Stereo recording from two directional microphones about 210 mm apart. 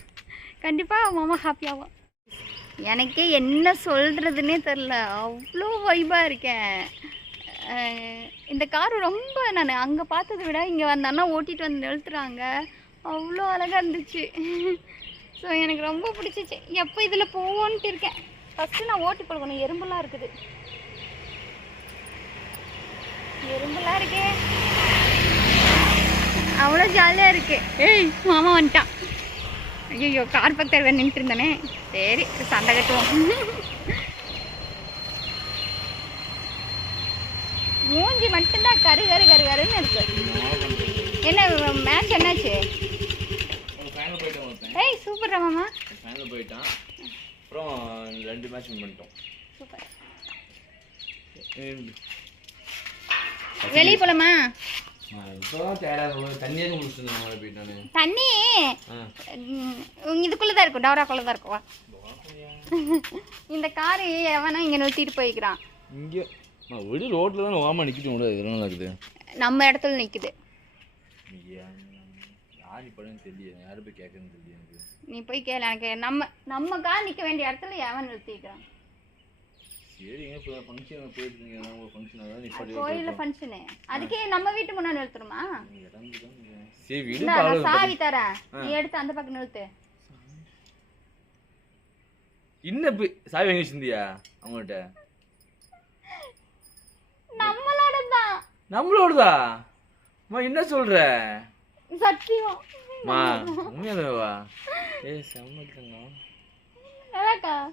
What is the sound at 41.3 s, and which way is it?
Speech, 10° left (ahead or behind).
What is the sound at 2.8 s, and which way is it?
Speech, 10° right (ahead or behind).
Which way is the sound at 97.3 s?
10° left (ahead or behind).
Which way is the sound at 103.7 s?
Centre (ahead or behind).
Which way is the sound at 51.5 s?
10° left (ahead or behind).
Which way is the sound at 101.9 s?
15° left (ahead or behind).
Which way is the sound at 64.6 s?
5° right (ahead or behind).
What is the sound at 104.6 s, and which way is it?
A woman's voice, 10° left (ahead or behind).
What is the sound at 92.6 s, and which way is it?
A man's voice, 5° right (ahead or behind).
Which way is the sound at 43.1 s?
30° right (ahead or behind).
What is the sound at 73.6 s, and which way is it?
Speech, 5° right (ahead or behind).